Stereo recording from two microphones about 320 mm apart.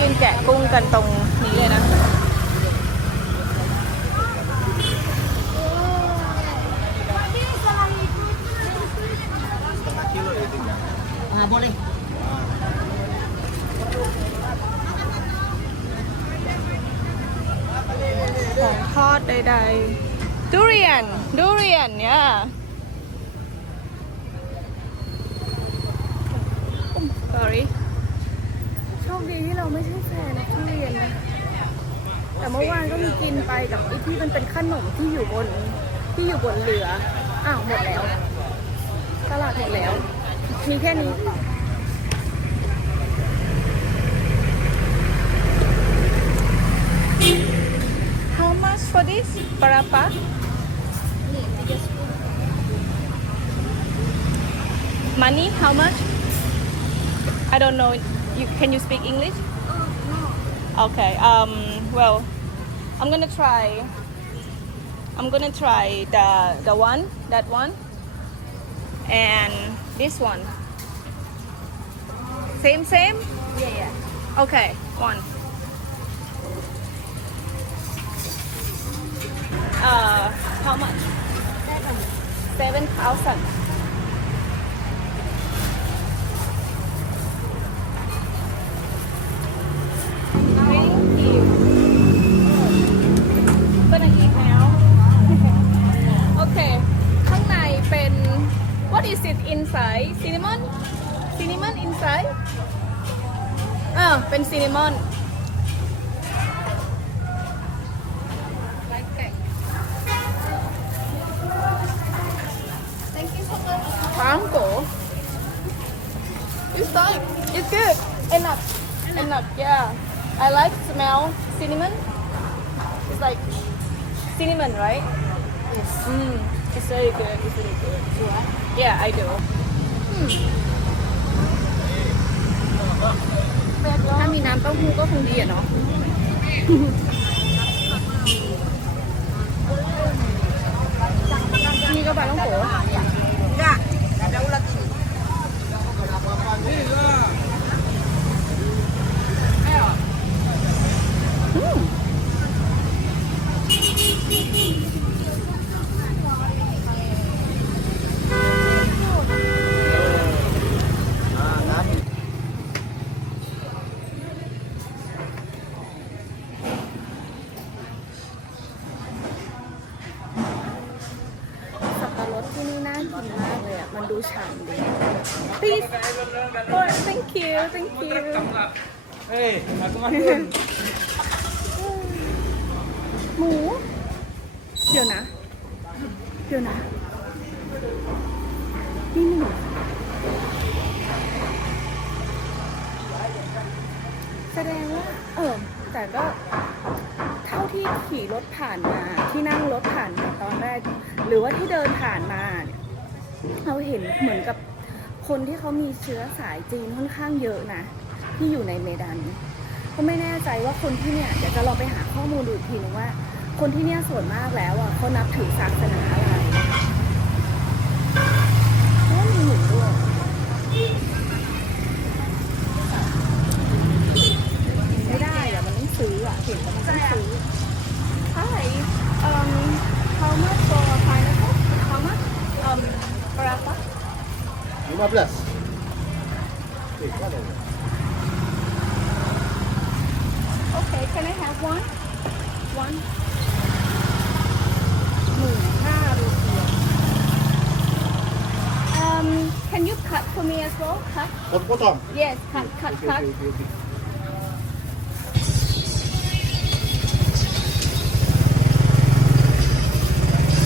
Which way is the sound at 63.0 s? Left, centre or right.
Right.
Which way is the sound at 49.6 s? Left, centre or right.
Right.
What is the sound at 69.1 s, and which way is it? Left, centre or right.
Speech, right.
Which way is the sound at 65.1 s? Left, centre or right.
Centre.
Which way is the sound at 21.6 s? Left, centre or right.
Right.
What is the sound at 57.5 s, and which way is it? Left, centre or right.
Speech, right.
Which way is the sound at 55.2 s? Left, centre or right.
Right.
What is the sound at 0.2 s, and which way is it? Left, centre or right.
Music, centre.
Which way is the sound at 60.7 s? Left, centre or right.
Centre.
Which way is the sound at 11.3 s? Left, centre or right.
Left.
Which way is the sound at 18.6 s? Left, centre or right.
Right.